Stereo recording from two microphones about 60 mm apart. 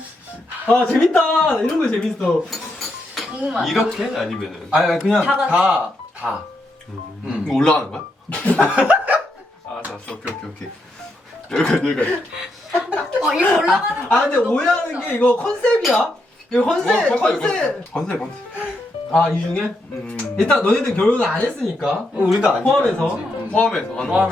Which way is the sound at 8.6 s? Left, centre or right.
Centre.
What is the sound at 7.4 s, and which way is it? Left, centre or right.
Speech, centre.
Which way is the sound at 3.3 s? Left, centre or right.
Centre.